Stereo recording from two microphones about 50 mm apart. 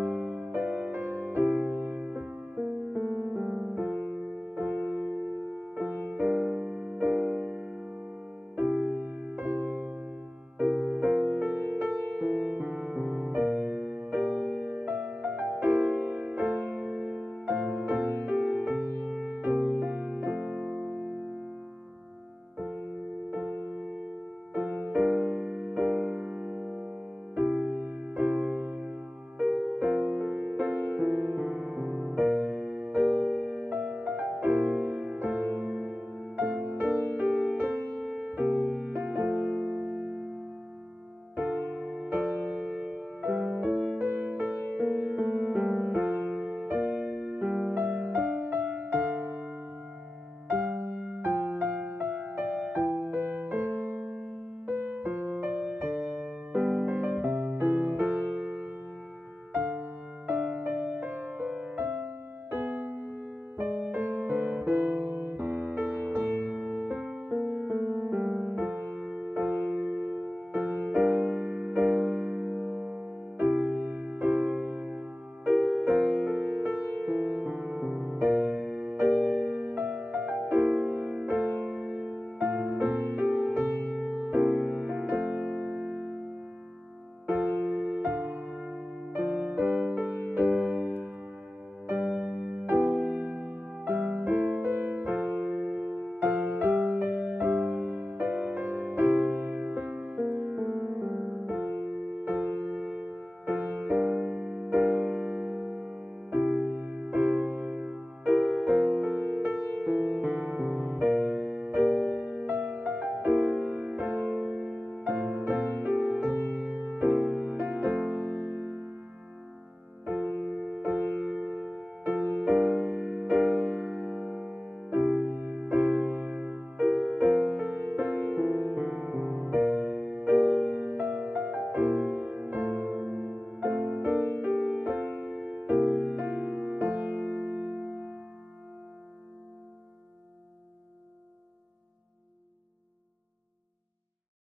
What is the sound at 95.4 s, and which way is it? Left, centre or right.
Music, right.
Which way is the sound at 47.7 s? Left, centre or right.
Right.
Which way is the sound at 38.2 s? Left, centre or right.
Right.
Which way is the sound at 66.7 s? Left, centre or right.
Centre.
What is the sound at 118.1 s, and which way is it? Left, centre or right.
Music, right.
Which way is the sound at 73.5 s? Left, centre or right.
Centre.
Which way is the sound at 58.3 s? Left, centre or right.
Right.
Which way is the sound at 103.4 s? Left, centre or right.
Right.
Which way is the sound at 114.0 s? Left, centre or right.
Right.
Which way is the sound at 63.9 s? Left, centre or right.
Right.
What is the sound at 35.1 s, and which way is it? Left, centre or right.
Music, right.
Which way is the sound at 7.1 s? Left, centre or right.
Centre.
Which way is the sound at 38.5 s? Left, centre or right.
Centre.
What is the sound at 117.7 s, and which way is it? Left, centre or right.
Music, right.